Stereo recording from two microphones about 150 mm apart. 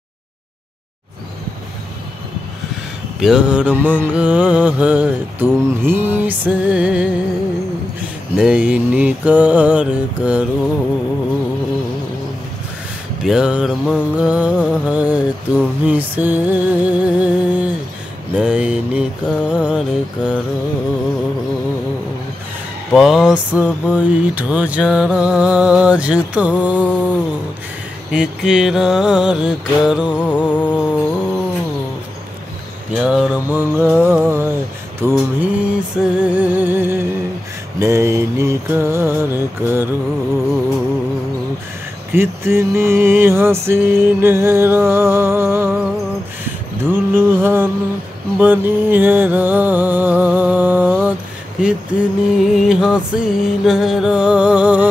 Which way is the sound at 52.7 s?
5° right (ahead or behind).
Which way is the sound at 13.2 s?
5° right (ahead or behind).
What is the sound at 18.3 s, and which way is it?
Speech, 5° right (ahead or behind).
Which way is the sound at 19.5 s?
5° right (ahead or behind).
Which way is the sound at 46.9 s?
15° right (ahead or behind).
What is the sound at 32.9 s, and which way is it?
Speech, 5° right (ahead or behind).